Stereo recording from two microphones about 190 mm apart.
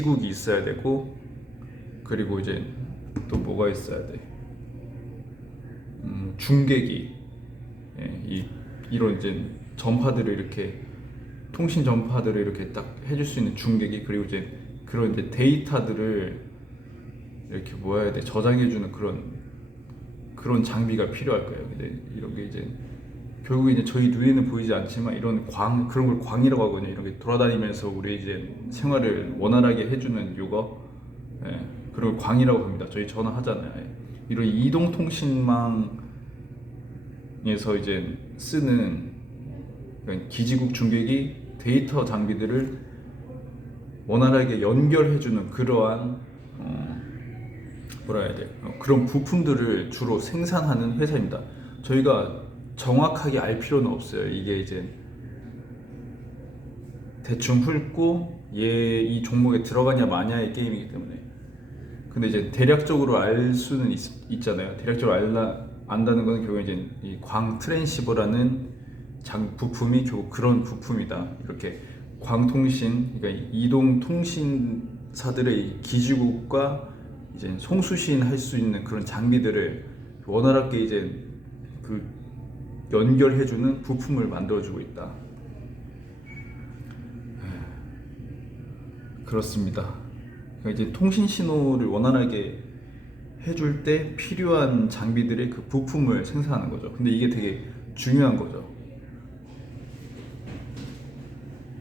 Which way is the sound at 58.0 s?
15° left (ahead or behind).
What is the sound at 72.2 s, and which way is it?
Speech, 10° left (ahead or behind).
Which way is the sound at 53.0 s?
15° left (ahead or behind).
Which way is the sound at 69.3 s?
15° left (ahead or behind).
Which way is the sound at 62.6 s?
15° left (ahead or behind).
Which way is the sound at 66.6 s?
10° left (ahead or behind).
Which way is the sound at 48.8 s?
10° left (ahead or behind).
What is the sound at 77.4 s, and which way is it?
Speech, 15° left (ahead or behind).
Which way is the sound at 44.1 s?
10° left (ahead or behind).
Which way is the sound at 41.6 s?
10° left (ahead or behind).